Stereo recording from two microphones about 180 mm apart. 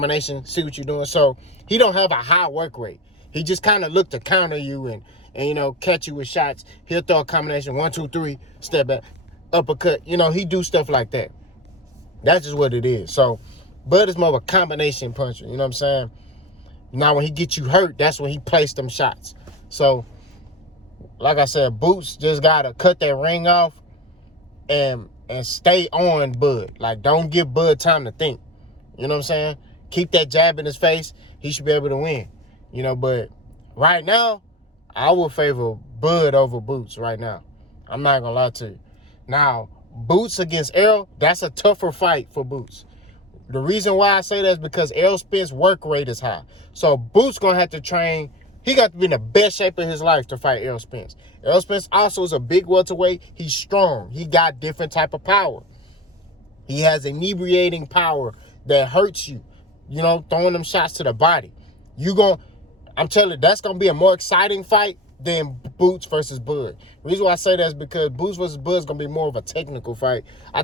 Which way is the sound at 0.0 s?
35° left (ahead or behind).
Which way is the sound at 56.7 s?
25° left (ahead or behind).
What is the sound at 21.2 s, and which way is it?
Speech, 30° left (ahead or behind).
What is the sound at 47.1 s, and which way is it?
Speech, 30° left (ahead or behind).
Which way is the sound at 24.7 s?
30° left (ahead or behind).